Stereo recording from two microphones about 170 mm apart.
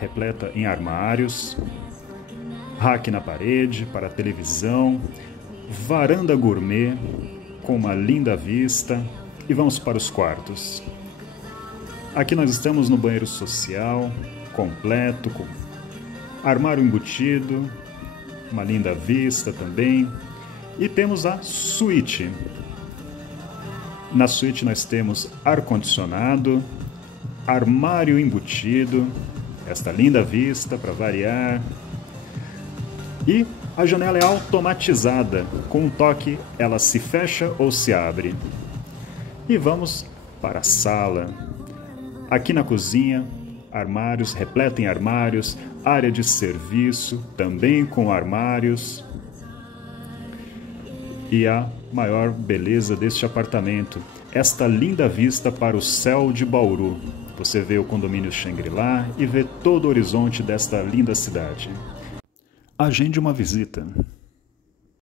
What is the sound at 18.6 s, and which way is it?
A man's voice, 50° left (ahead or behind).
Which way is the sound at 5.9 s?
55° left (ahead or behind).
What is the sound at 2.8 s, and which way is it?
A man's voice, 55° left (ahead or behind).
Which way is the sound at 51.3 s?
55° left (ahead or behind).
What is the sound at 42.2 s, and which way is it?
Speech, 55° left (ahead or behind).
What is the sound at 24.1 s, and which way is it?
Speech, 50° left (ahead or behind).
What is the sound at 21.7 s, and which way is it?
Speech, 50° left (ahead or behind).